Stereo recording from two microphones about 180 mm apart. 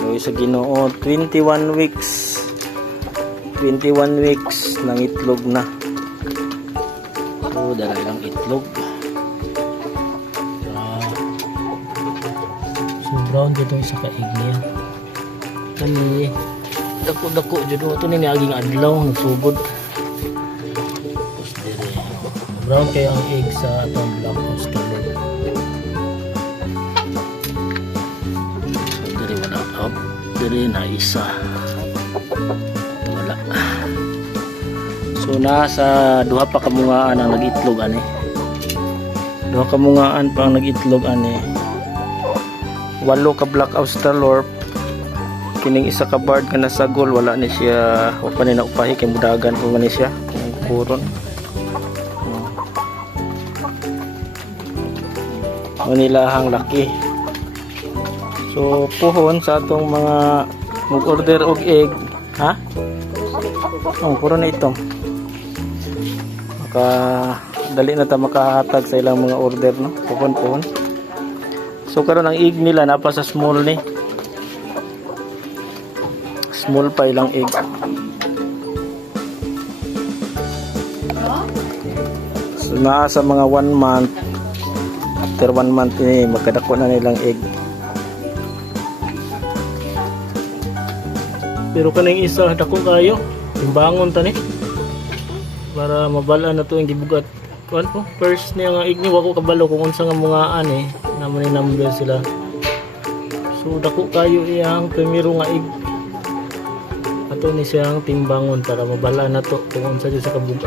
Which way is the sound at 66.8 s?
10° right (ahead or behind).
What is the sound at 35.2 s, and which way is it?
Speech, centre (ahead or behind).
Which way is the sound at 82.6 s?
15° right (ahead or behind).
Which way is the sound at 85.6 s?
15° right (ahead or behind).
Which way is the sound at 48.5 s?
Centre (ahead or behind).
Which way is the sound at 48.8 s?
20° right (ahead or behind).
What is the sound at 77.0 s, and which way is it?
Speech, 15° right (ahead or behind).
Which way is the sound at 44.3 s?
Centre (ahead or behind).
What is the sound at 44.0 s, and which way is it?
Speech, 15° left (ahead or behind).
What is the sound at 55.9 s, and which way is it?
Speech, 5° right (ahead or behind).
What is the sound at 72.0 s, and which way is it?
Speech, 20° right (ahead or behind).